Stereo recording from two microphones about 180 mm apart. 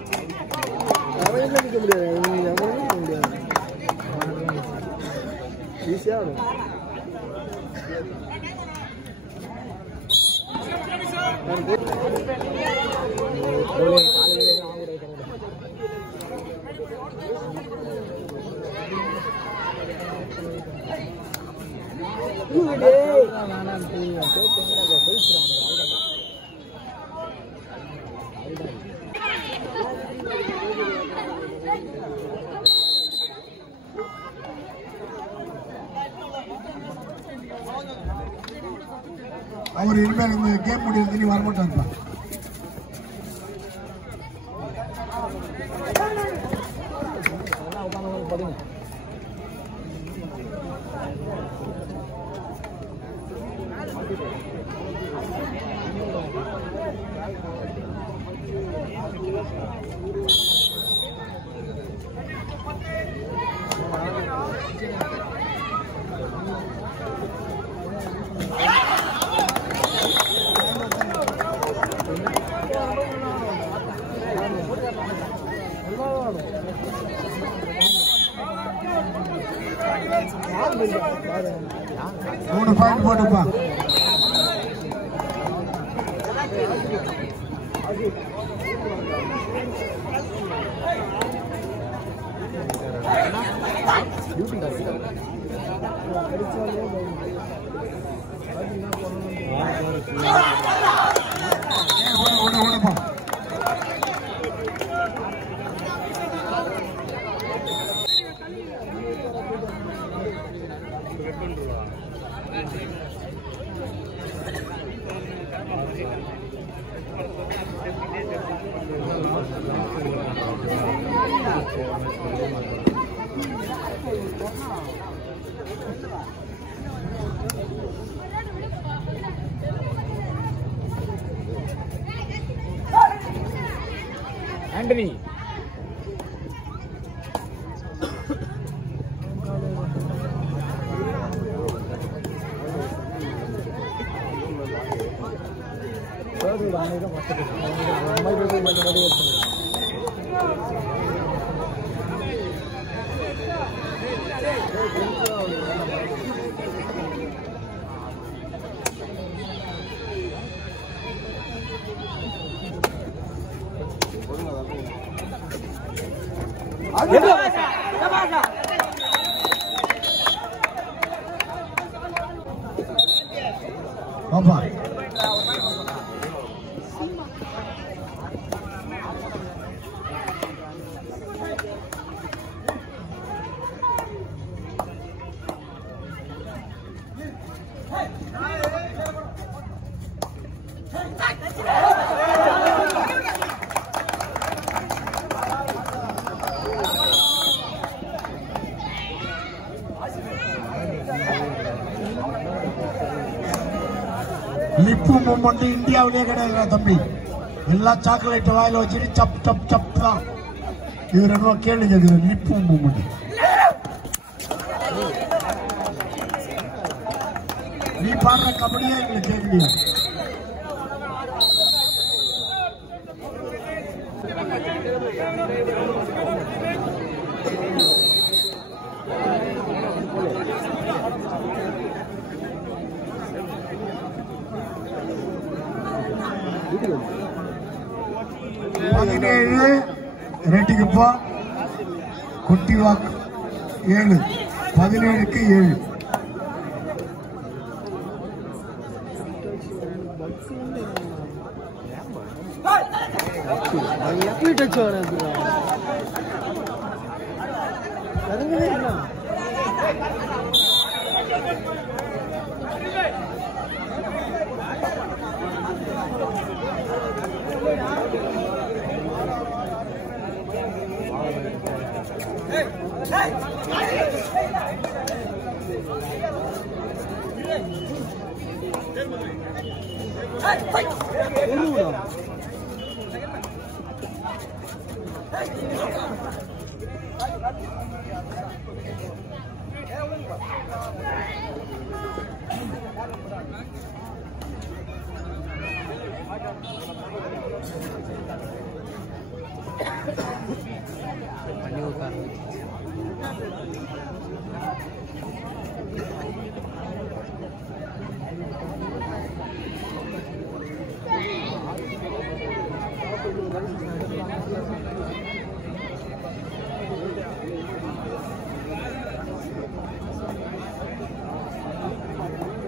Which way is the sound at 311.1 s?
65° right (ahead or behind).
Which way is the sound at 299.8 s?
25° left (ahead or behind).